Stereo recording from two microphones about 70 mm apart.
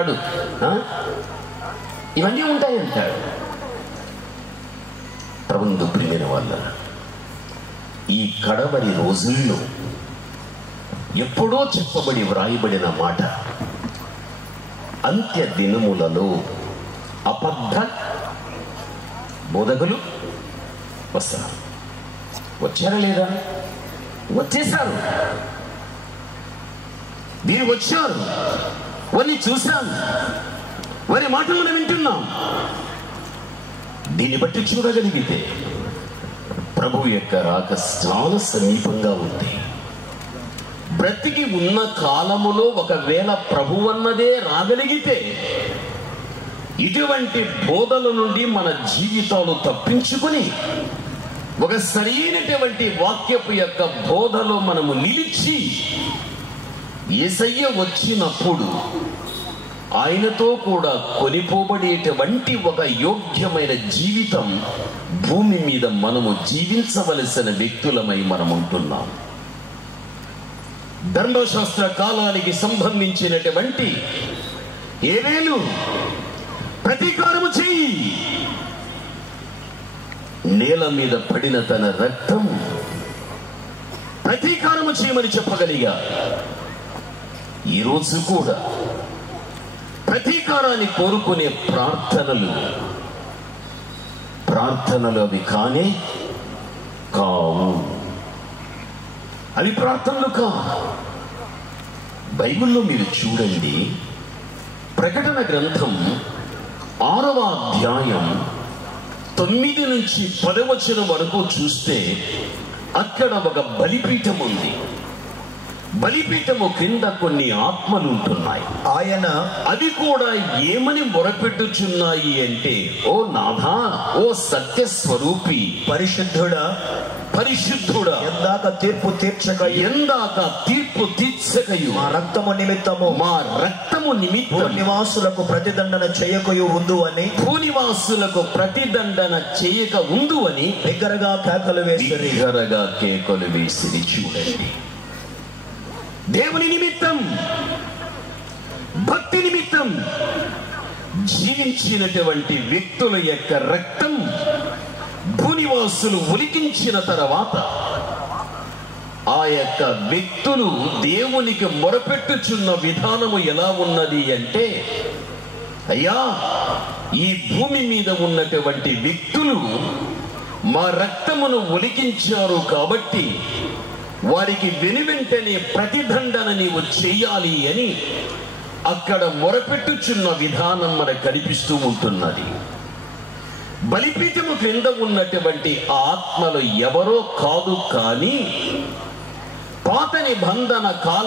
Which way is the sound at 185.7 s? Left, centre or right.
Right.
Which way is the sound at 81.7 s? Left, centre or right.
Right.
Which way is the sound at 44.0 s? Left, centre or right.
Left.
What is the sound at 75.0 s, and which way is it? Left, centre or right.
A man's voice, left.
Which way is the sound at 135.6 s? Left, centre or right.
Left.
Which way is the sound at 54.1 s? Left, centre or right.
Right.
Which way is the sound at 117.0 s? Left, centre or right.
Right.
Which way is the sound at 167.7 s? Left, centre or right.
Left.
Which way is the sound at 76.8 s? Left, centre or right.
Left.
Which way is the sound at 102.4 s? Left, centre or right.
Right.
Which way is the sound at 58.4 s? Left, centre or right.
Right.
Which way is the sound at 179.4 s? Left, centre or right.
Left.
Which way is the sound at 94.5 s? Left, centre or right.
Right.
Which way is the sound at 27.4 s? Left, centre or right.
Left.